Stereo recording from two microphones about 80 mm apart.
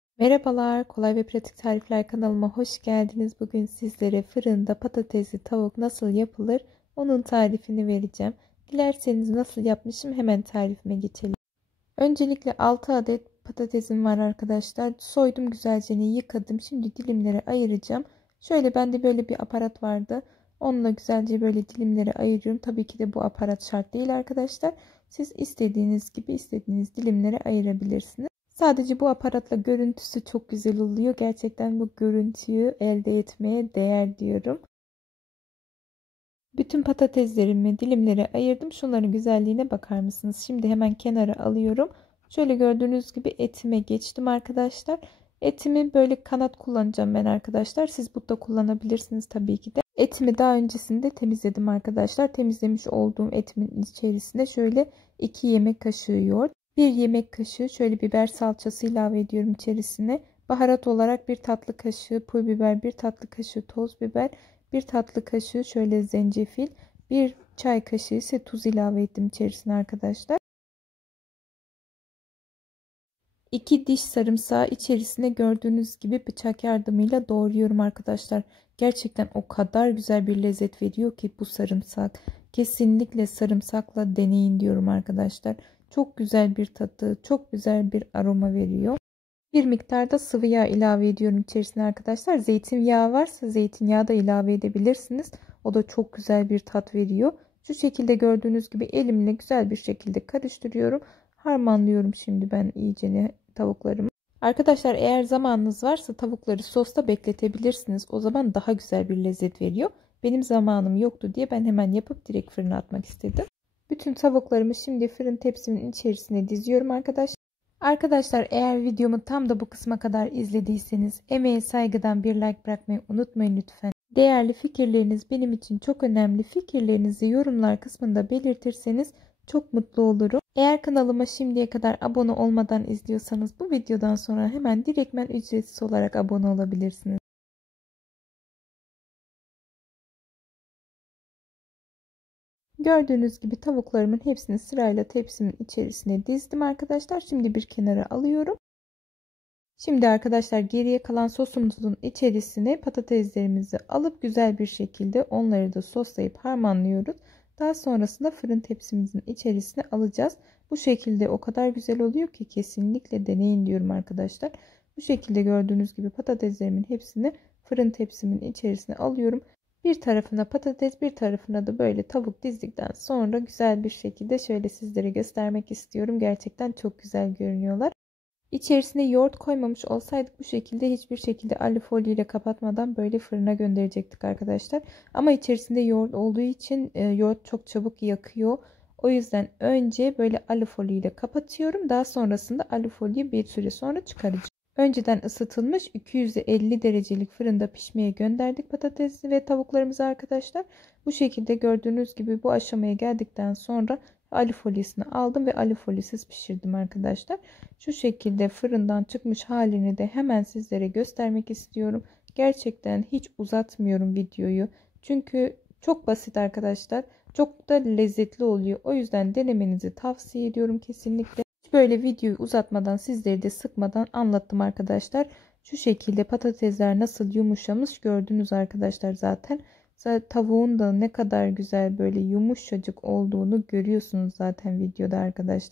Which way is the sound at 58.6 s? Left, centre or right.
Left.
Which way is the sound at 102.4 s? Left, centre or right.
Left.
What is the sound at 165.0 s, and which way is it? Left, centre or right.
Speech, left.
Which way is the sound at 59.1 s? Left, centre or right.
Left.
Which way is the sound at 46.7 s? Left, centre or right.
Left.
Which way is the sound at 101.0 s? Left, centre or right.
Left.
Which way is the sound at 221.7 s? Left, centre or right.
Left.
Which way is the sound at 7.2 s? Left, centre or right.
Left.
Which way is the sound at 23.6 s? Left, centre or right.
Left.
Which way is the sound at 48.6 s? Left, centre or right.
Left.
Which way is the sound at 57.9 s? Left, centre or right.
Left.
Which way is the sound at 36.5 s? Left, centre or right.
Left.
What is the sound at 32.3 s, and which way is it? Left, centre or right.
Speech, left.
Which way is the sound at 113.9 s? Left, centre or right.
Left.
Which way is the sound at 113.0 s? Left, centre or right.
Left.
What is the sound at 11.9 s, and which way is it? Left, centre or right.
Speech, left.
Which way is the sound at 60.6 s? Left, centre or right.
Left.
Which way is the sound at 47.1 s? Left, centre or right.
Left.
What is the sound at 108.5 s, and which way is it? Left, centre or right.
A woman's voice, left.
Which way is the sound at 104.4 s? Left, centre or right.
Left.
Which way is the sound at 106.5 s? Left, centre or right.
Left.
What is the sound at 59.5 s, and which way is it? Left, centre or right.
Speech, left.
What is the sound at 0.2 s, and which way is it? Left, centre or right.
Speech, left.